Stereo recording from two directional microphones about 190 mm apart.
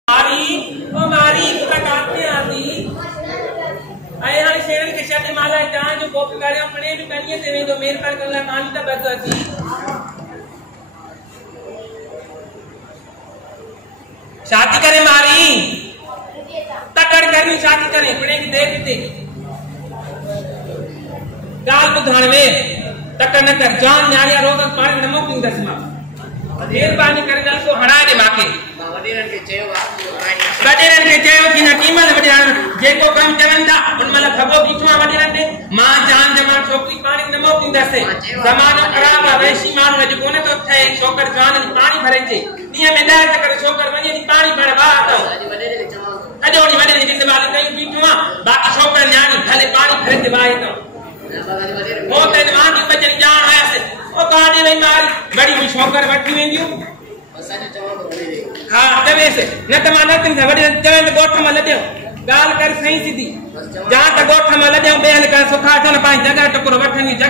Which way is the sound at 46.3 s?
45° right (ahead or behind).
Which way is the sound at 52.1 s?
45° right (ahead or behind).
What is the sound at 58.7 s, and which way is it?
A man's voice, 45° right (ahead or behind).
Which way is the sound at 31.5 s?
45° right (ahead or behind).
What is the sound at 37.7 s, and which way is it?
A man's voice, 45° right (ahead or behind).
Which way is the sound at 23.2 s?
40° right (ahead or behind).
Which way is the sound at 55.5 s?
40° right (ahead or behind).